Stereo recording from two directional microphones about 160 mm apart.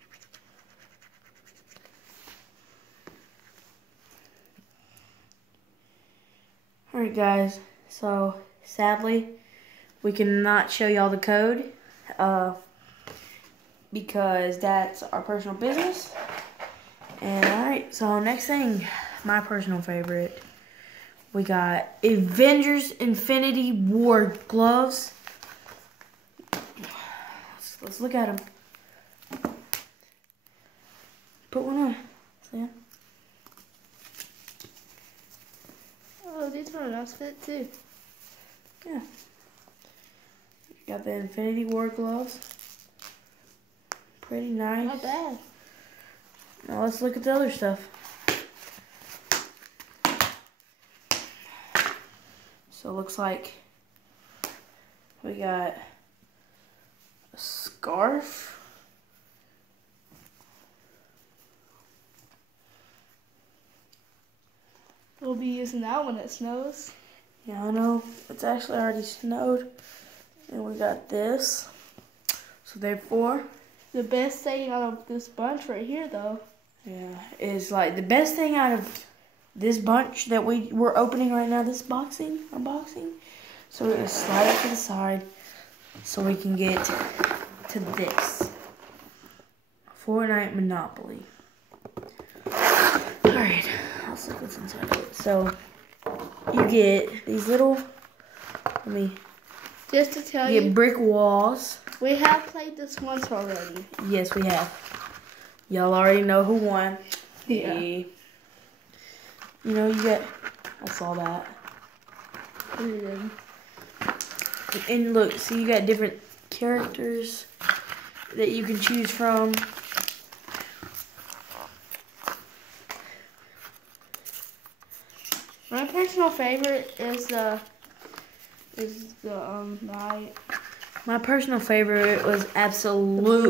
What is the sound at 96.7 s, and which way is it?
Speech, 35° right (ahead or behind).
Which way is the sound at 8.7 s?
15° left (ahead or behind).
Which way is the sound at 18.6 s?
15° left (ahead or behind).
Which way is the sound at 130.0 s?
15° right (ahead or behind).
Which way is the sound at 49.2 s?
30° right (ahead or behind).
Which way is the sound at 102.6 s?
15° left (ahead or behind).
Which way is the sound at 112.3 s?
15° right (ahead or behind).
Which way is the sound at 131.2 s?
15° left (ahead or behind).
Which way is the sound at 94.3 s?
20° right (ahead or behind).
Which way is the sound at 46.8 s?
15° left (ahead or behind).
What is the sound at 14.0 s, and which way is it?
Speech, 30° right (ahead or behind).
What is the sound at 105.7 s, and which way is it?
Speech, 15° left (ahead or behind).